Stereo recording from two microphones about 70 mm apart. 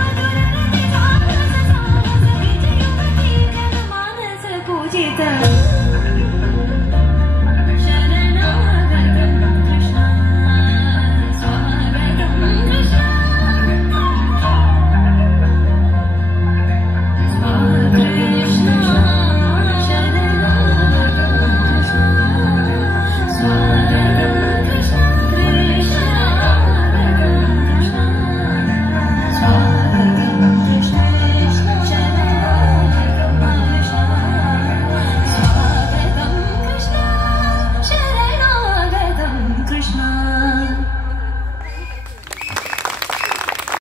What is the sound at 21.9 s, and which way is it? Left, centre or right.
Music, left.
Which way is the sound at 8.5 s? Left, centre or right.
Left.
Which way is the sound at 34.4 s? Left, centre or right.
Left.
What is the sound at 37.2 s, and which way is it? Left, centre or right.
Music, left.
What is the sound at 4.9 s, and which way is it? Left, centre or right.
Music, left.